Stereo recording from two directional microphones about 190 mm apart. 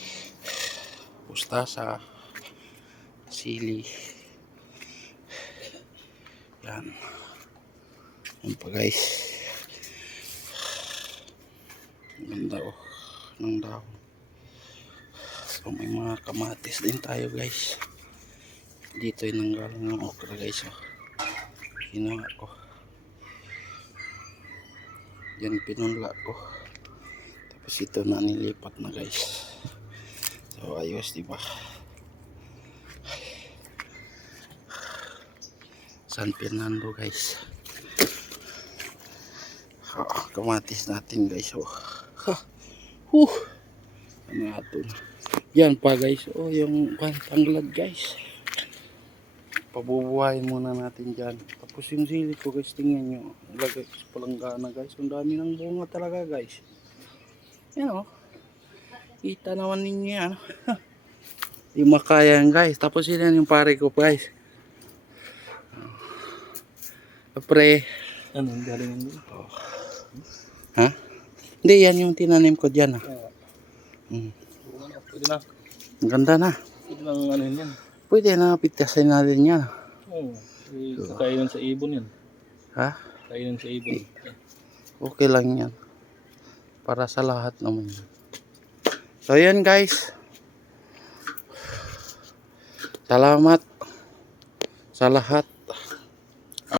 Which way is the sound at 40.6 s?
15° right (ahead or behind).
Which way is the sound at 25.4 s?
10° left (ahead or behind).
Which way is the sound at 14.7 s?
5° left (ahead or behind).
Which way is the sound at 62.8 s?
30° right (ahead or behind).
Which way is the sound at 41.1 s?
Centre (ahead or behind).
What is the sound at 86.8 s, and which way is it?
Speech, 10° right (ahead or behind).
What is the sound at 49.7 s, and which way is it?
Speech, 15° right (ahead or behind).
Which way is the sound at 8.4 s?
20° left (ahead or behind).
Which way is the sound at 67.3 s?
20° right (ahead or behind).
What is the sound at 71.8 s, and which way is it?
Speech, 35° right (ahead or behind).